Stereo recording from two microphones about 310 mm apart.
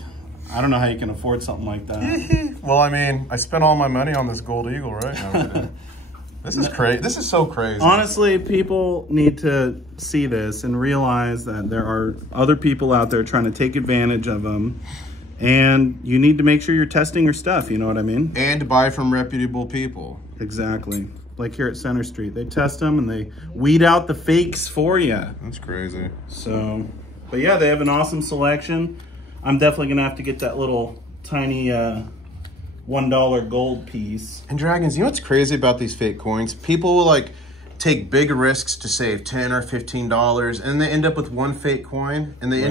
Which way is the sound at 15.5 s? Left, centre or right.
Right.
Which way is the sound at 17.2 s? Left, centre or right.
Right.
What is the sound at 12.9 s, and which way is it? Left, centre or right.
Speech, right.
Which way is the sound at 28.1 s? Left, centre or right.
Centre.